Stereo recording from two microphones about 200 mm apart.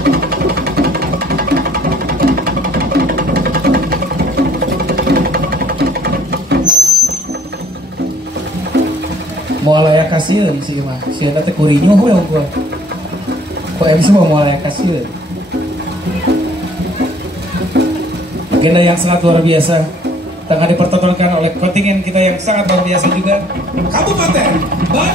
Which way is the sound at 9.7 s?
20° right (ahead or behind).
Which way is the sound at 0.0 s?
50° right (ahead or behind).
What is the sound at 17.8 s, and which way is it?
Music, 60° right (ahead or behind).